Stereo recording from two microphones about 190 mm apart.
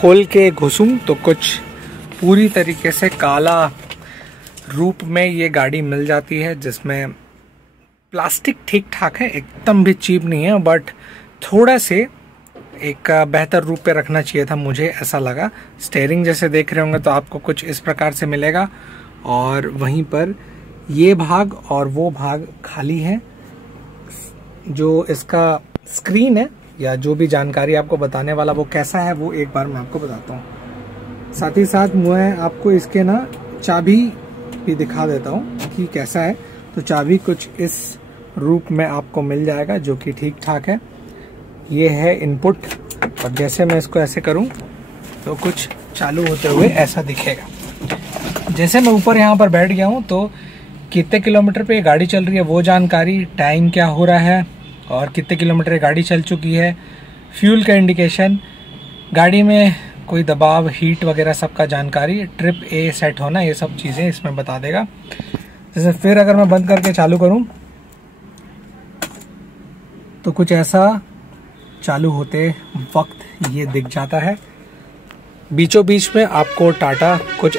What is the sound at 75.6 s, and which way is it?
Speech, centre (ahead or behind).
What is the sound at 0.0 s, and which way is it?
Speech, centre (ahead or behind).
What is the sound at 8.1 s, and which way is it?
Speech, centre (ahead or behind).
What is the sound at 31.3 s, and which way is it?
Speech, 15° right (ahead or behind).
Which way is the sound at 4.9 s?
Centre (ahead or behind).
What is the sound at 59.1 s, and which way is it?
Speech, 5° right (ahead or behind).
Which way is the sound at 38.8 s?
10° right (ahead or behind).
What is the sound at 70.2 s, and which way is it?
Speech, 10° right (ahead or behind).